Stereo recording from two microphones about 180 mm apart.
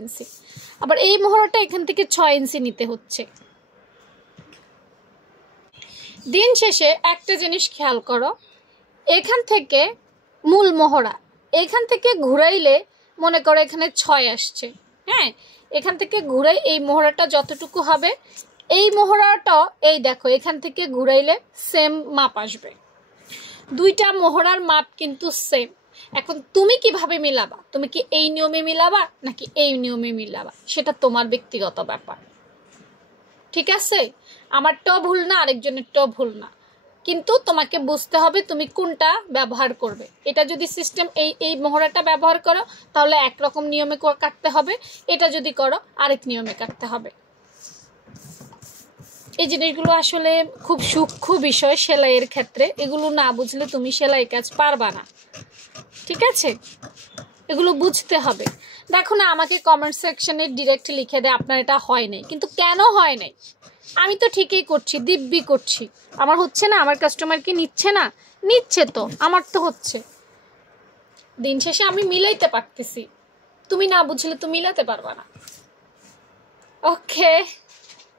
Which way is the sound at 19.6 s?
25° right (ahead or behind).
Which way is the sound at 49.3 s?
30° right (ahead or behind).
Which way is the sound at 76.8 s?
30° right (ahead or behind).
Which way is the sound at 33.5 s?
30° right (ahead or behind).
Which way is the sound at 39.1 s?
25° right (ahead or behind).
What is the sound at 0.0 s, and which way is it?
A woman's voice, 30° right (ahead or behind).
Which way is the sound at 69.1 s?
10° right (ahead or behind).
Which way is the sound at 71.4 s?
25° right (ahead or behind).